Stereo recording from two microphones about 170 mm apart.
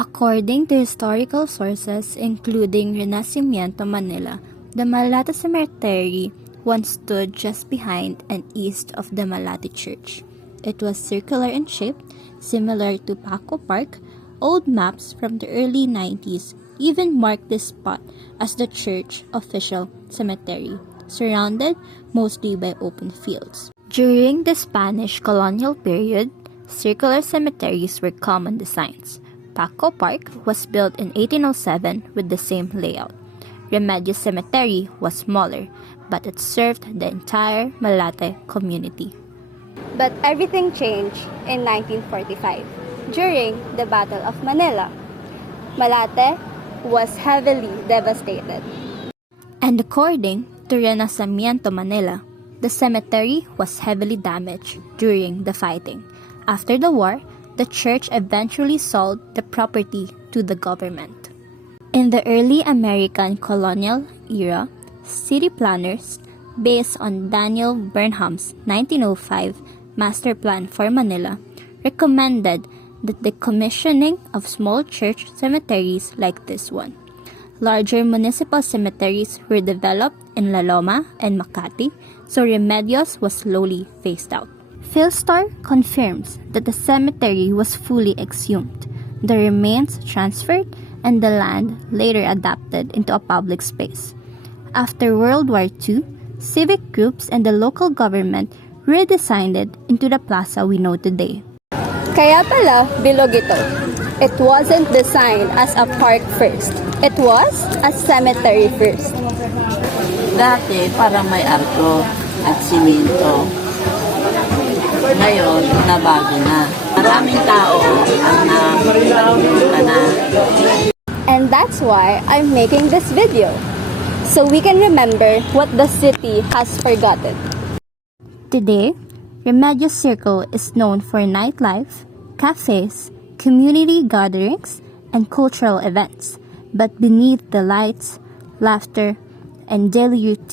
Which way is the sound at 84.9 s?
20° right (ahead or behind).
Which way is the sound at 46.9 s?
55° right (ahead or behind).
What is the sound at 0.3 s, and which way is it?
A woman's voice, 25° right (ahead or behind).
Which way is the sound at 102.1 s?
50° right (ahead or behind).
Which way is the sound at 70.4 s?
25° right (ahead or behind).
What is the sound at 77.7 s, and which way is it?
A woman's voice, 20° right (ahead or behind).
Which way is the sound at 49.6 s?
25° right (ahead or behind).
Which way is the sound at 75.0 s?
20° right (ahead or behind).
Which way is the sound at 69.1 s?
25° right (ahead or behind).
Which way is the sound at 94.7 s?
20° right (ahead or behind).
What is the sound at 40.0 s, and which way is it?
A woman's voice, 55° right (ahead or behind).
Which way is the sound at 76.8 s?
55° right (ahead or behind).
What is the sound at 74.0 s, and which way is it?
Speech, 60° right (ahead or behind).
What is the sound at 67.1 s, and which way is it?
A woman's voice, 25° right (ahead or behind).